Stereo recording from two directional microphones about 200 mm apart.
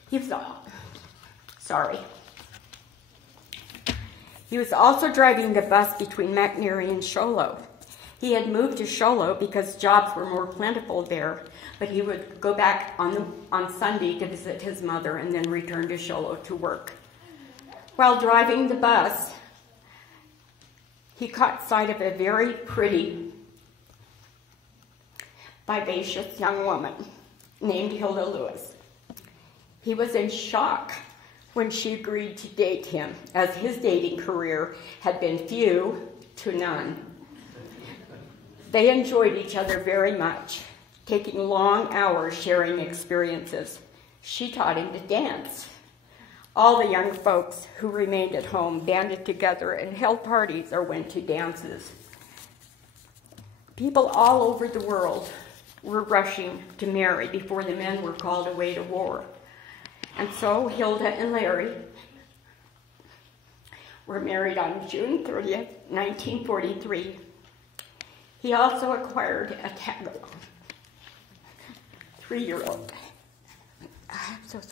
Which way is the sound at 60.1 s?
15° left (ahead or behind).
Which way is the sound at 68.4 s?
15° left (ahead or behind).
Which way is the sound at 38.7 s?
20° left (ahead or behind).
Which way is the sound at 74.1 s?
20° left (ahead or behind).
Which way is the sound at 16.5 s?
20° left (ahead or behind).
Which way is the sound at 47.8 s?
20° left (ahead or behind).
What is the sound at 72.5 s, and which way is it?
Speech, 20° left (ahead or behind).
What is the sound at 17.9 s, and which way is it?
A woman's voice, 15° left (ahead or behind).